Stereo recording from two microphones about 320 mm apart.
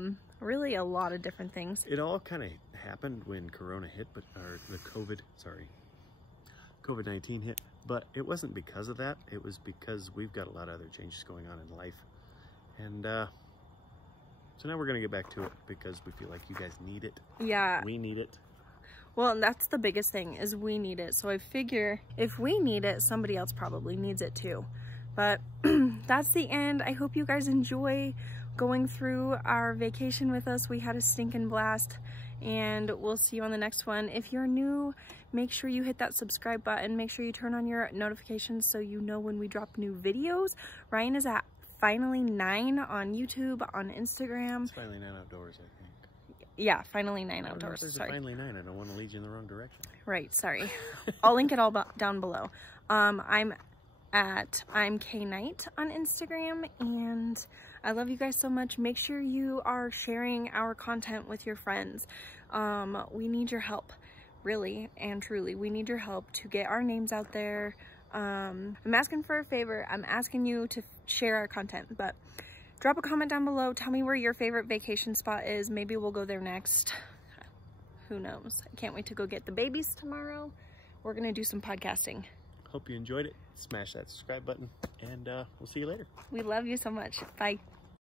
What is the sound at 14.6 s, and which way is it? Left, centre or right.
Speech, centre.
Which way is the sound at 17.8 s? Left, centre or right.
Centre.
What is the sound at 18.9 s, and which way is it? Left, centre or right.
Speech, centre.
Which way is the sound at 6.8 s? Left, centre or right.
Centre.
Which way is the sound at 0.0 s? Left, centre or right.
Centre.